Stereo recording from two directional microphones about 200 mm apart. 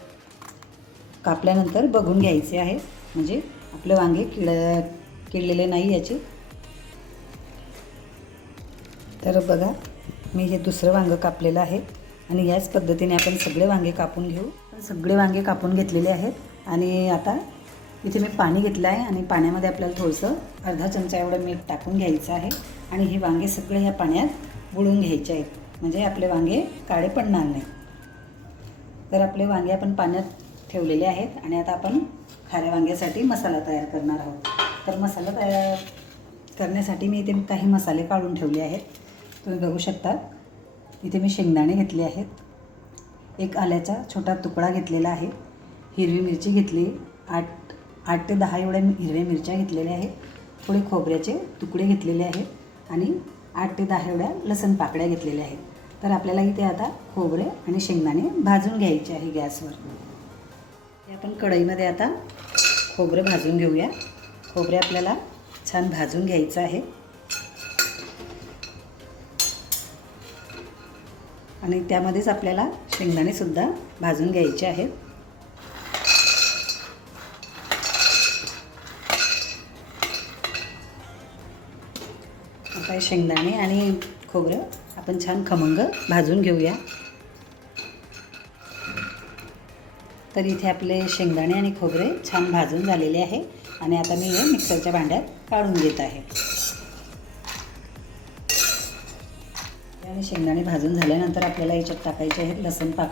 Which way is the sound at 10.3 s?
40° left (ahead or behind).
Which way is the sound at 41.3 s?
20° left (ahead or behind).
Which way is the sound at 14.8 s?
15° left (ahead or behind).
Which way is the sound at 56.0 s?
20° left (ahead or behind).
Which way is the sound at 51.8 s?
25° left (ahead or behind).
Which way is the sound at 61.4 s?
45° left (ahead or behind).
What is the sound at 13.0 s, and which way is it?
A woman's voice, 40° left (ahead or behind).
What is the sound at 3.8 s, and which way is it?
A woman's voice, 20° left (ahead or behind).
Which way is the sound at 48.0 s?
20° left (ahead or behind).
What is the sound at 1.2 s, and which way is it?
A woman's voice, 40° left (ahead or behind).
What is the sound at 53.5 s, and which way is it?
Speech, 20° left (ahead or behind).